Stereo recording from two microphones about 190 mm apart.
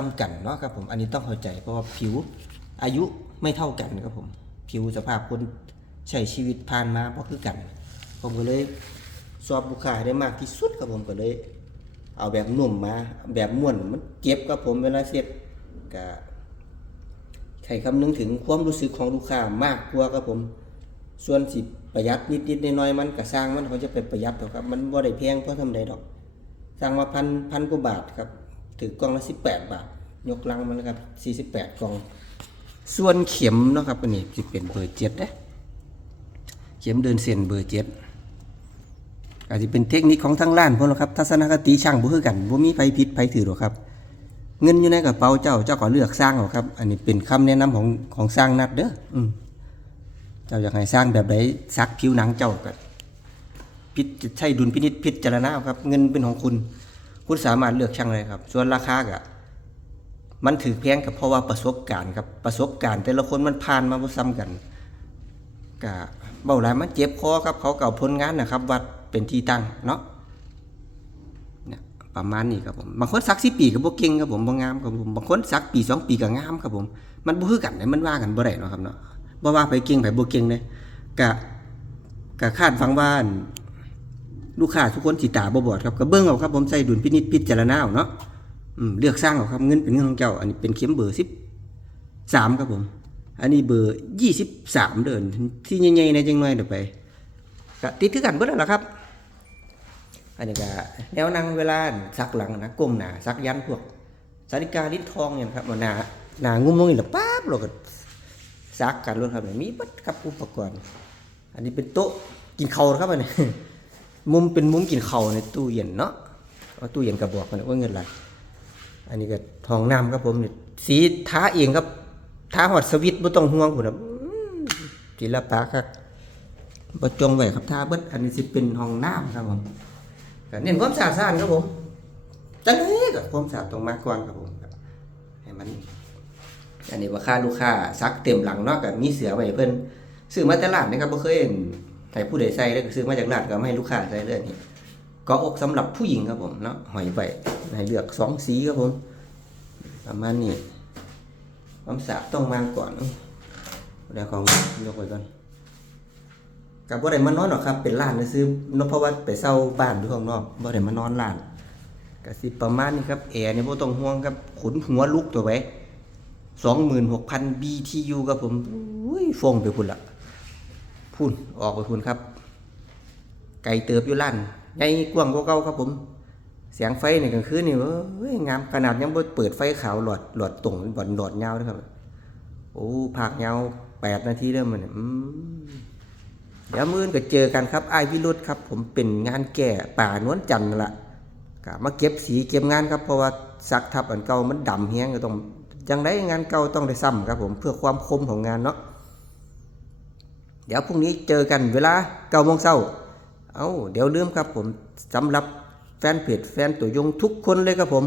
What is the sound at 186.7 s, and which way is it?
A man's voice, 10° left (ahead or behind).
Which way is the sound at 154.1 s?
15° left (ahead or behind).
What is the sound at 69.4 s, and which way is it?
Speech, centre (ahead or behind).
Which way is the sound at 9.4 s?
30° left (ahead or behind).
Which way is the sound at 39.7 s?
5° left (ahead or behind).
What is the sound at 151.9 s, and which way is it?
Speech, 5° left (ahead or behind).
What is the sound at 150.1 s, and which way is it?
Speech, 20° left (ahead or behind).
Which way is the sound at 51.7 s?
Centre (ahead or behind).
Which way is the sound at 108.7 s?
5° left (ahead or behind).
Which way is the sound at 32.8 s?
10° left (ahead or behind).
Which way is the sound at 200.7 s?
15° left (ahead or behind).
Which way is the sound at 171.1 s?
5° left (ahead or behind).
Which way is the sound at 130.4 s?
5° left (ahead or behind).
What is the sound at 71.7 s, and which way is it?
Speech, centre (ahead or behind).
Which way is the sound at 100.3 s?
Centre (ahead or behind).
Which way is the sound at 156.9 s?
15° left (ahead or behind).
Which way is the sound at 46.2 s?
15° left (ahead or behind).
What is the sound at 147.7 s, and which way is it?
Speech, 15° left (ahead or behind).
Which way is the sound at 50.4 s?
20° left (ahead or behind).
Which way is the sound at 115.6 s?
Centre (ahead or behind).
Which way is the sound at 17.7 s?
35° left (ahead or behind).